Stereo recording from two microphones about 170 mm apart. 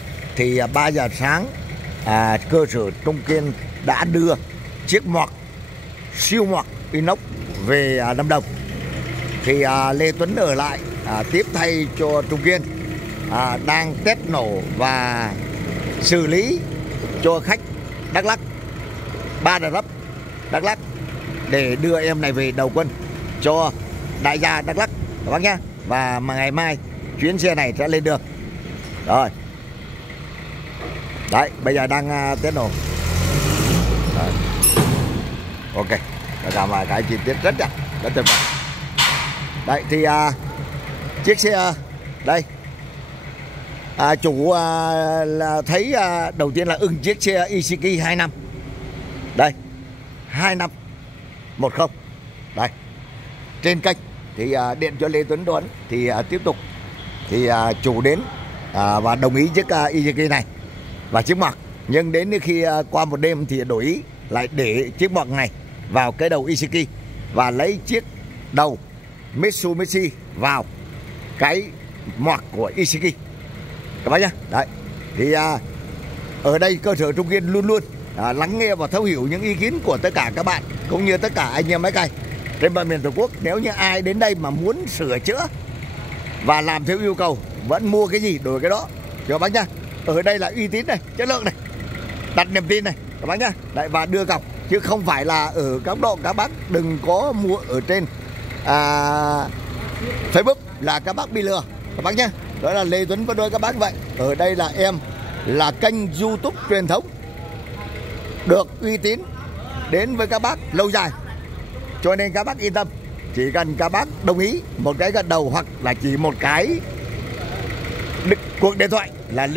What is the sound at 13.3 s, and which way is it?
Speech, 15° right (ahead or behind).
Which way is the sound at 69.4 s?
15° right (ahead or behind).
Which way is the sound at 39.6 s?
10° right (ahead or behind).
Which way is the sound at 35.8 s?
10° left (ahead or behind).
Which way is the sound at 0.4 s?
5° left (ahead or behind).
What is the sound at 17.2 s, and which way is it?
Speech, 15° right (ahead or behind).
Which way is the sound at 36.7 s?
10° right (ahead or behind).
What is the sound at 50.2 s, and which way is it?
Speech, 10° right (ahead or behind).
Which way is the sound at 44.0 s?
15° right (ahead or behind).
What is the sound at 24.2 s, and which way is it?
Speech, 10° right (ahead or behind).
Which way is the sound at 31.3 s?
10° right (ahead or behind).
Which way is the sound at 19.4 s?
10° right (ahead or behind).